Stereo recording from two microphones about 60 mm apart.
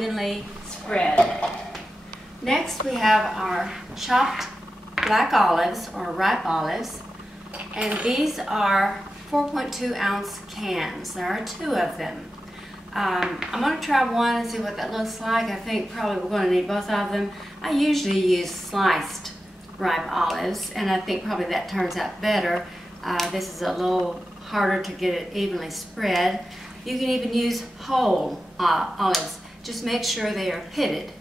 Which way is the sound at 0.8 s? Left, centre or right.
Centre.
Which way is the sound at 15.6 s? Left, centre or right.
Centre.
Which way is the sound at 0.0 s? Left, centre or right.
Centre.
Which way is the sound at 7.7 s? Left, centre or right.
Centre.